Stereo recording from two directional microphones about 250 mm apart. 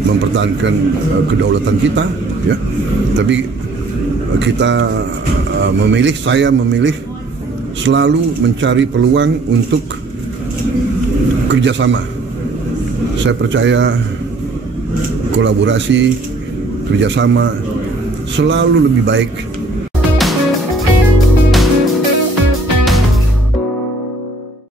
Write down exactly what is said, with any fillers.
mempertahankan uh, kedaulatan kita, ya. Tapi uh, kita uh, memilih, saya memilih selalu mencari peluang untuk kerjasama. Saya percaya kolaborasi, kerjasama selalu lebih baik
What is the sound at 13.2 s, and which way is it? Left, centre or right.
Speech, right.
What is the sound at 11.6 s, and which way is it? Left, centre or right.
A man's voice, right.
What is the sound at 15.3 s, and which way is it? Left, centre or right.
Speech, right.